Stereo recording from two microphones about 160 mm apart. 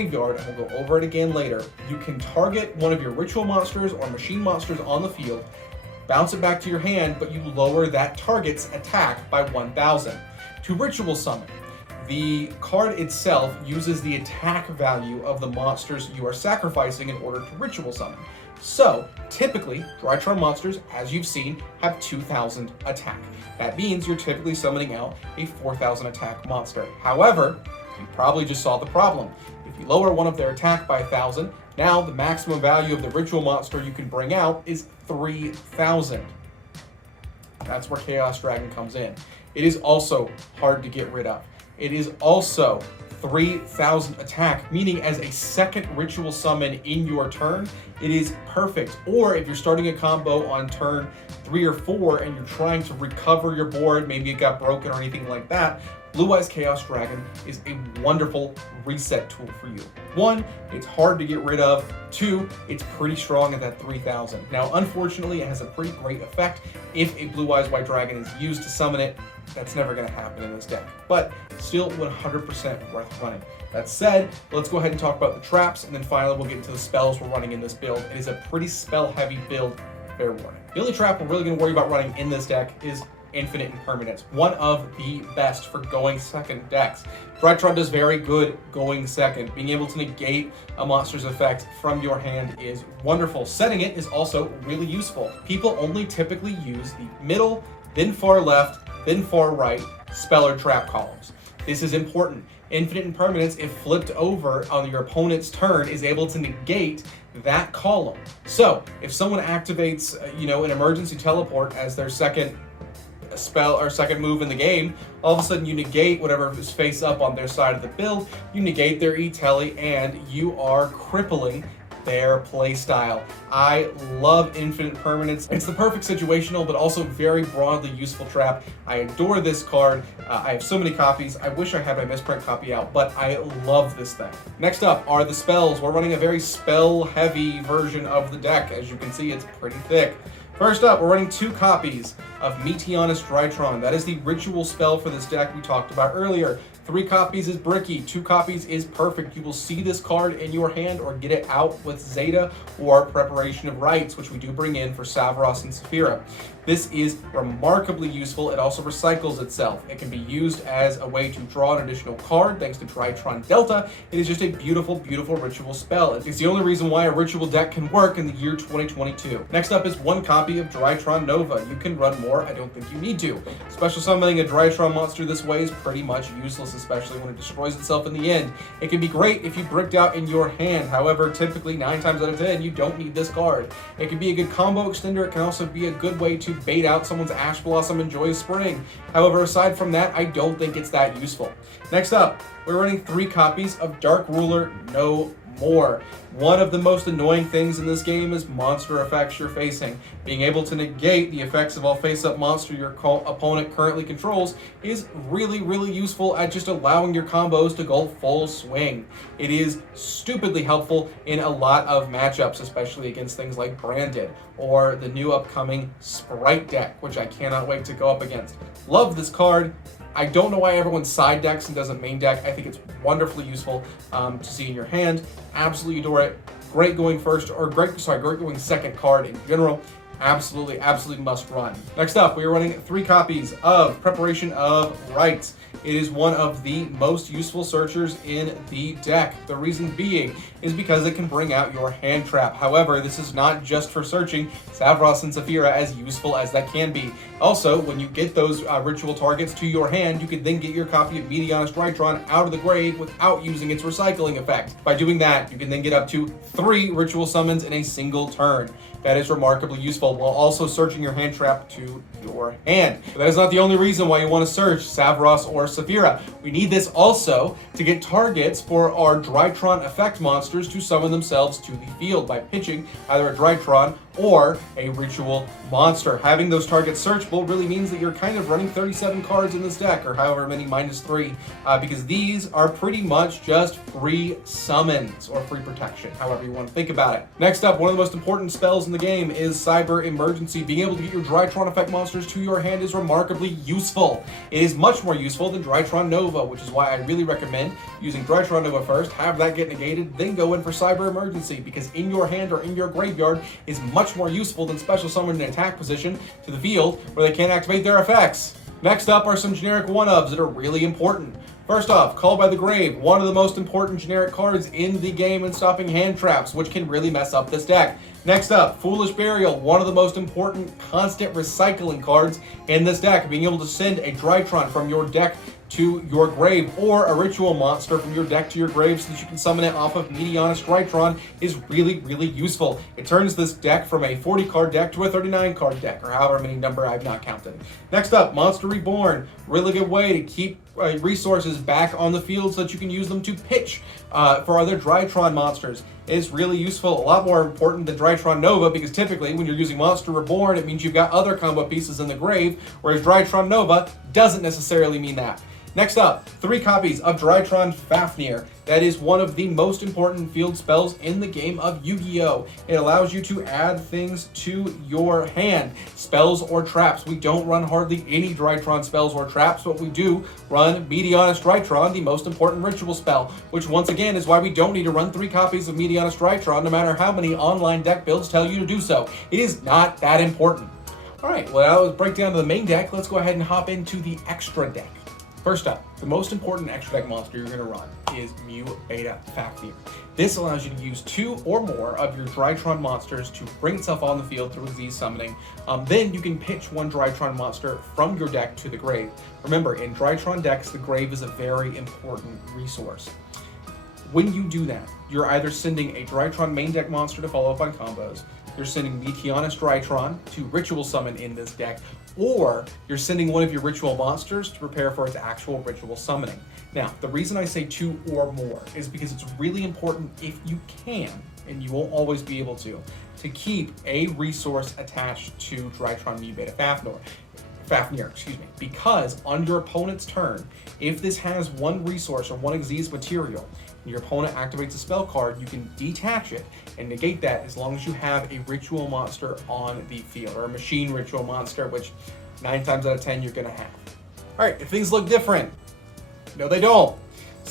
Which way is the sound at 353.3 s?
30° left (ahead or behind).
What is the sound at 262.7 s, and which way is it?
Speech, 35° left (ahead or behind).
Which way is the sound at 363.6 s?
35° left (ahead or behind).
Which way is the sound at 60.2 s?
35° left (ahead or behind).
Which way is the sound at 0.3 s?
Centre (ahead or behind).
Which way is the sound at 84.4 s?
40° left (ahead or behind).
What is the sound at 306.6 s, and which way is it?
Speech, 35° left (ahead or behind).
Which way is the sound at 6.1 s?
40° left (ahead or behind).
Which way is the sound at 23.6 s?
35° left (ahead or behind).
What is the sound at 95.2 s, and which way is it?
Speech, 45° left (ahead or behind).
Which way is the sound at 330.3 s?
35° left (ahead or behind).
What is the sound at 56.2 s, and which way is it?
Speech, 40° left (ahead or behind).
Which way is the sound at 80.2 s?
40° left (ahead or behind).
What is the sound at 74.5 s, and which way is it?
Speech, 40° left (ahead or behind).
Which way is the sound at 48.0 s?
35° left (ahead or behind).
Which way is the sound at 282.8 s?
35° left (ahead or behind).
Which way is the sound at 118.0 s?
45° left (ahead or behind).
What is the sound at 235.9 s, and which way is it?
Speech, 40° left (ahead or behind).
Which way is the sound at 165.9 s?
40° left (ahead or behind).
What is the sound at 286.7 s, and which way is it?
Speech, 35° left (ahead or behind).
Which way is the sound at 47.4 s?
50° left (ahead or behind).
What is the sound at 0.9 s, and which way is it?
Speech, 35° left (ahead or behind).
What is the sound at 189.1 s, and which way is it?
Speech, 35° left (ahead or behind).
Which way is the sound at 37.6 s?
30° left (ahead or behind).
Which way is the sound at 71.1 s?
35° left (ahead or behind).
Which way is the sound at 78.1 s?
45° left (ahead or behind).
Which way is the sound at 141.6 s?
40° left (ahead or behind).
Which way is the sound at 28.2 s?
30° left (ahead or behind).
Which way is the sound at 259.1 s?
40° left (ahead or behind).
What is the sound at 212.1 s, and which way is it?
Speech, 35° left (ahead or behind).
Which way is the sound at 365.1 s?
35° left (ahead or behind).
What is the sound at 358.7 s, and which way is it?
Speech, 40° left (ahead or behind).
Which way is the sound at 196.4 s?
35° left (ahead or behind).